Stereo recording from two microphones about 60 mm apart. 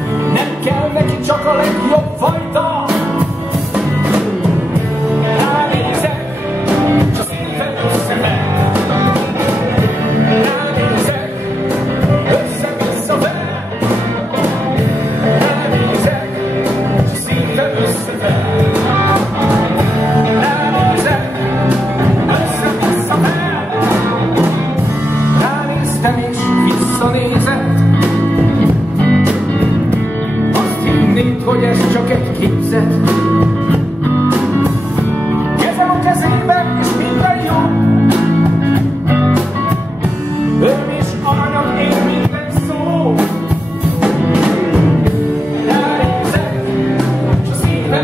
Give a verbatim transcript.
Nem kell neki csak a legjobb fajta. Ránézek, s a szívem összever. Ránézek, össze-visszaver. Ránézek, s a szívem összever. Ránézek, össze-visszaver. Ránéztem és visszanézett. Hogy ez csak egy képzet. Kezem a kezében, és minden jó. Öröm és aranyag ér minden szó.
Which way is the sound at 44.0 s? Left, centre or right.
Centre.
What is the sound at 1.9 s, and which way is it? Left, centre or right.
Music, right.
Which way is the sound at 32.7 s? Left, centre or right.
Left.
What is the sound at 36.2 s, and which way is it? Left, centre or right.
Music, right.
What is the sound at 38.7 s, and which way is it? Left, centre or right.
Music, right.